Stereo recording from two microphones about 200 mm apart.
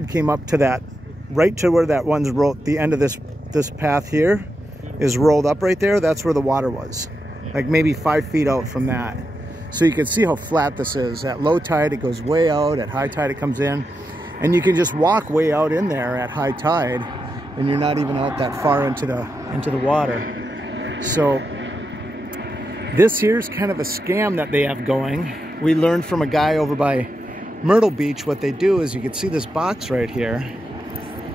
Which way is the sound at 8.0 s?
Centre (ahead or behind).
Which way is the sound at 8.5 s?
15° right (ahead or behind).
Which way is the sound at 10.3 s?
20° right (ahead or behind).